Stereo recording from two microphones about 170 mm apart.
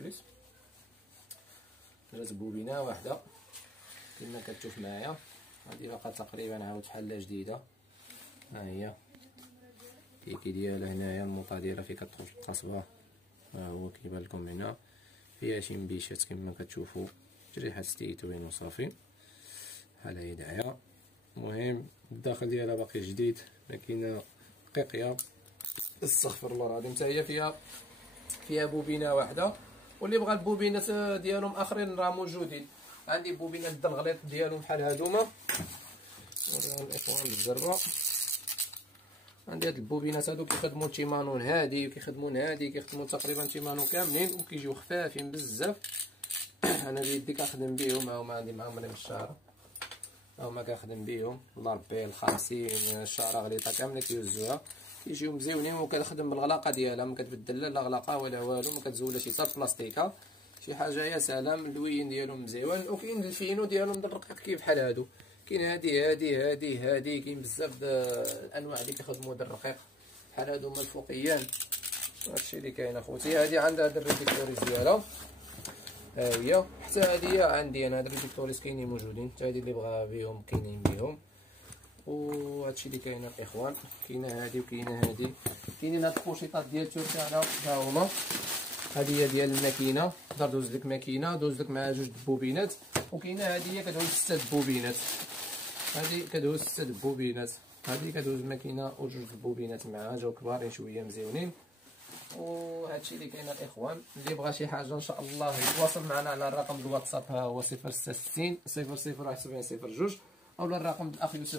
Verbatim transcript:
بلس درت بوبينه واحده كما كتشوف معايا. غادي باقا تقريبا عاود بحال جديده. ها هي الكيكي ديالها هنايا، الموطا ديالها فين كتخرج القصبه، ها هو كيبان لكم هنا فيها شي مبيشات كما كتشوفوا، شريحه ستيتوين وصافي بحال هي داعيه. المهم الداخل ديالها باقي جديد، ما كاينه دقيقيه استغفر الله العظيم. حتى هي فيها فيها بوبينه واحده، واللي بغى البوبينات ديالهم اخرين راه موجودين. عندي بوبينات د الغليظ ديالهم بحال هادوما، نوريهم الاخوان بالزربه. عندي هاد البوبينات هادو كيخدموا تيمانون هادي وكيخدمون هادي، كيخدموا تقريبا تيمانون كاملين وكيجيو خفافين بزاف. انا بيدي كنخدم بهم، ها هما عندي معاهم من الشاره، ها هما كنخدم بهم الله ربي الخمسين الشاره غليظه كامله كيوزوها، كيجيو مزيونين. وكنخدم بالغلاقه ديالها، ما كتبدل لا غلاقه ولا والو، ما كتزولها شي حتى بلاستيكه، شي حاجه يا سلام. اللوين ديالهم مزيون، وكاين الفينو ديالهم الرقيق كيف بحال هادو. كاين هادي هادي هادي هادي كاين بزاف د الانواع اللي كيخدموا د الرقيق بحال هادو هما الفوقيان. هادشي اللي كاين اخوتي. هادي عندها هاد الريديكتوريز ديالها، ها هي. حتى هادي عندي انا هاد الريديكتوريز كاينين موجودين، حتى هادي اللي بغا بهم كاينين بهم. وهادشي اللي كاين الاخوان. كاينه هادي وكاينه هادي. كاينين هاد الكوشيطات ديال تركيا ها هما. هادي هي ديال الماكينه، تقدر دوز لك ماكينه، دوز لك مع جوج بوبينات. وكاينه هادي هي كدوز ستة بوبينات، هادي كدوز ستة بوبينات، هادي كدوز ماكينه وجوج بوبينات معها، جاو كبارين شويه مزيونين. وهادشي اللي كاين الاخوان. اللي بغى شي حاجه ان شاء الله يتواصل معنا على الرقم الواتساب، ها هو صفر ستة ستين صفر صفر واحد سبعين صفر جوج، اولا الرقم الاخ يوسف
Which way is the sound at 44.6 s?
5° left (ahead or behind).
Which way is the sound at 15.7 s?
80° left.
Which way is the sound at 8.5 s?
55° left (ahead or behind).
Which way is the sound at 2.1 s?
15° left (ahead or behind).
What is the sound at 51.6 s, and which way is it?
A man's voice, 35° left (ahead or behind).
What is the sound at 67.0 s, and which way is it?
Speech, 90° left.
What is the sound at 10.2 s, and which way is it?
Speech, 90° left.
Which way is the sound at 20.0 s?
90° left.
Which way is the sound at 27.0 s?
35° left (ahead or behind).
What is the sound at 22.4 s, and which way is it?
Speech, 90° left.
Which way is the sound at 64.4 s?
90° left.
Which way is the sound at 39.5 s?
20° left (ahead or behind).